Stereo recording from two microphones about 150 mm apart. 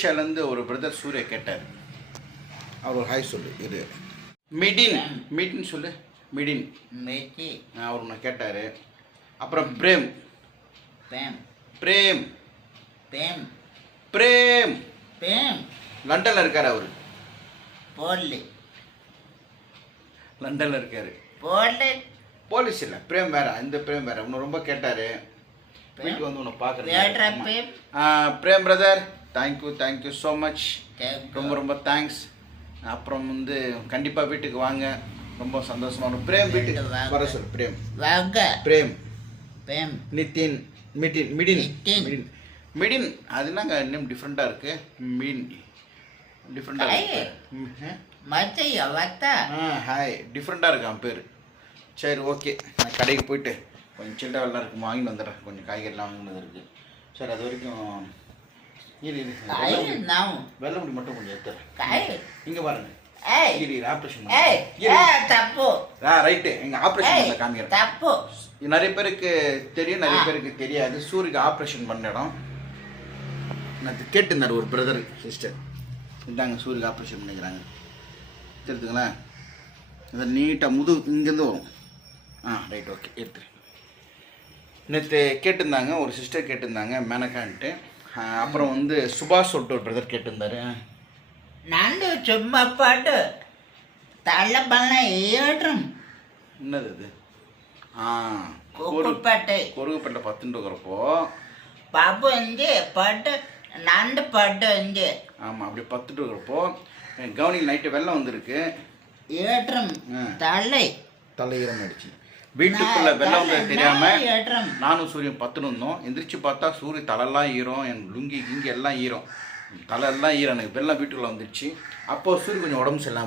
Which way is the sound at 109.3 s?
20° left (ahead or behind).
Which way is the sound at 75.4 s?
45° right (ahead or behind).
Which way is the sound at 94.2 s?
20° left (ahead or behind).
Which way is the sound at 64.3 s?
15° left (ahead or behind).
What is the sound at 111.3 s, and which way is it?
Speech, 35° right (ahead or behind).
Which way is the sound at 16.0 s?
Centre (ahead or behind).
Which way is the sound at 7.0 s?
20° left (ahead or behind).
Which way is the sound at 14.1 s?
5° right (ahead or behind).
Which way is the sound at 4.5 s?
5° right (ahead or behind).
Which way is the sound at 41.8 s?
5° left (ahead or behind).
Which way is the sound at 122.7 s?
30° right (ahead or behind).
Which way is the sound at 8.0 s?
5° right (ahead or behind).